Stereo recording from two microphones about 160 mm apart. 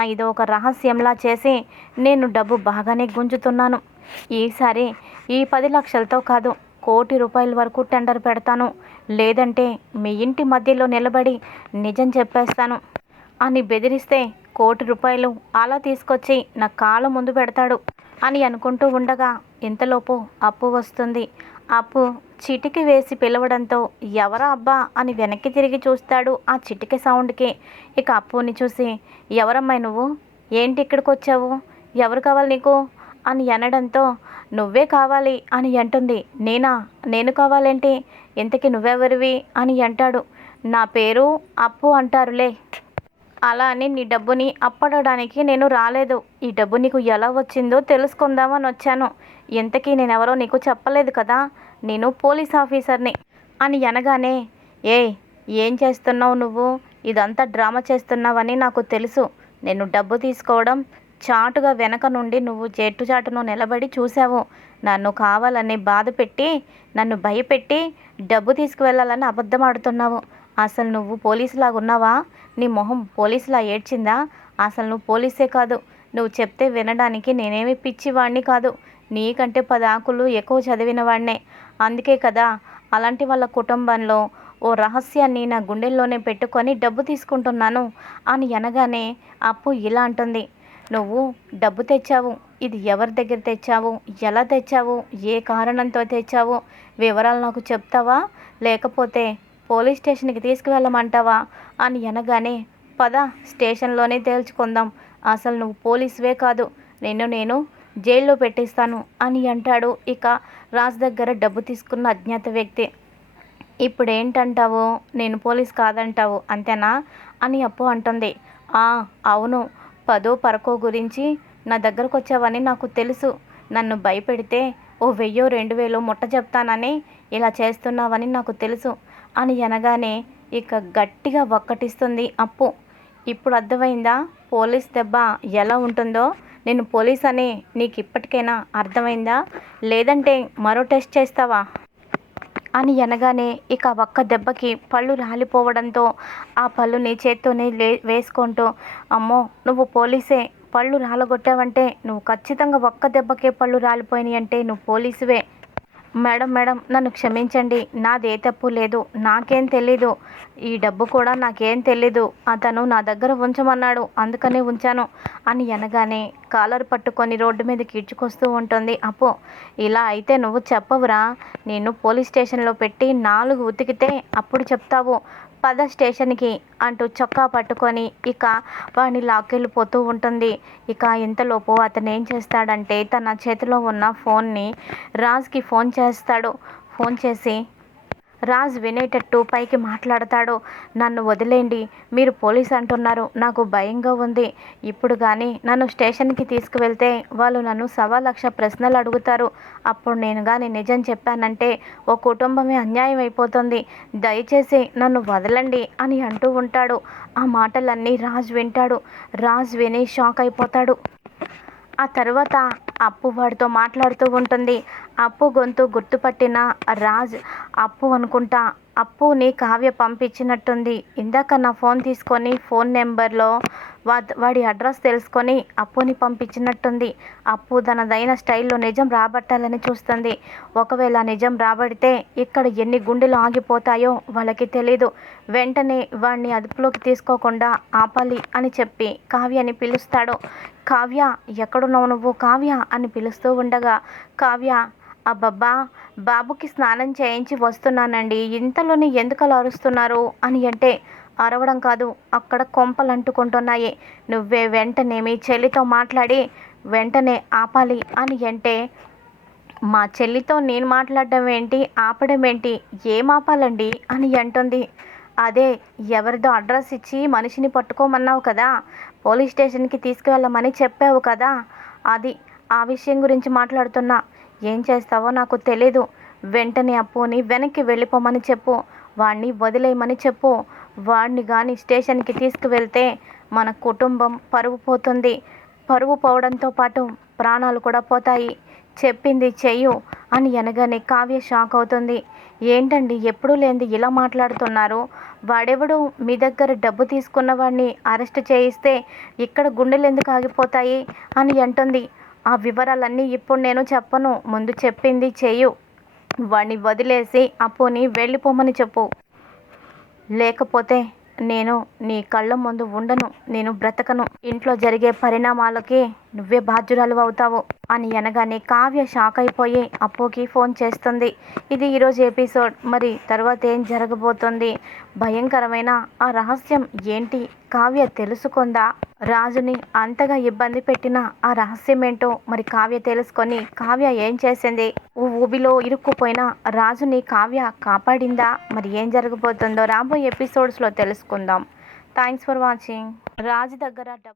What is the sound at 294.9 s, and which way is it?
A woman's voice, 25° left (ahead or behind).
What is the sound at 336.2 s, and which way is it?
A woman's voice, 20° left (ahead or behind).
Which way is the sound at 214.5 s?
Centre (ahead or behind).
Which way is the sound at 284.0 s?
25° left (ahead or behind).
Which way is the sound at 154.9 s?
30° left (ahead or behind).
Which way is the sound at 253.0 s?
5° left (ahead or behind).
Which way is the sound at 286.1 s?
30° left (ahead or behind).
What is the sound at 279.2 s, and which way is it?
A woman's voice, 5° left (ahead or behind).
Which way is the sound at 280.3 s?
25° left (ahead or behind).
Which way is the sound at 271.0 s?
25° left (ahead or behind).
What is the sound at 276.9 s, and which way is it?
A woman's voice, 20° left (ahead or behind).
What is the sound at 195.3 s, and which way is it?
A woman's voice, centre (ahead or behind).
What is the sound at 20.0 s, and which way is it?
Speech, 30° left (ahead or behind).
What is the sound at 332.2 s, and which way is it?
A woman's voice, 25° left (ahead or behind).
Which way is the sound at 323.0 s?
5° left (ahead or behind).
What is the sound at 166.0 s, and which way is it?
A woman's voice, 5° left (ahead or behind).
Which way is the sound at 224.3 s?
20° left (ahead or behind).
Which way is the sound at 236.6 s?
25° left (ahead or behind).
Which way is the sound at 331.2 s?
20° left (ahead or behind).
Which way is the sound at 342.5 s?
25° left (ahead or behind).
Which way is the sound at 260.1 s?
Centre (ahead or behind).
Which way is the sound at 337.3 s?
20° left (ahead or behind).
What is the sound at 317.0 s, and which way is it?
Speech, 20° left (ahead or behind).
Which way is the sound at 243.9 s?
Centre (ahead or behind).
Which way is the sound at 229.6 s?
5° left (ahead or behind).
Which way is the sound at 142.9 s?
Centre (ahead or behind).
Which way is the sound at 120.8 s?
5° left (ahead or behind).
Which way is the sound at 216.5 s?
20° left (ahead or behind).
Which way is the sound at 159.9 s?
30° left (ahead or behind).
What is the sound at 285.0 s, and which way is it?
A woman's voice, 5° left (ahead or behind).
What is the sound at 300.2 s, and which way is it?
Speech, 30° left (ahead or behind).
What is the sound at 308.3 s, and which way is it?
Speech, 25° left (ahead or behind).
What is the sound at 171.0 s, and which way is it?
Speech, centre (ahead or behind).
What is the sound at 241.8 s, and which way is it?
Speech, 15° left (ahead or behind).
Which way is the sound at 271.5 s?
25° left (ahead or behind).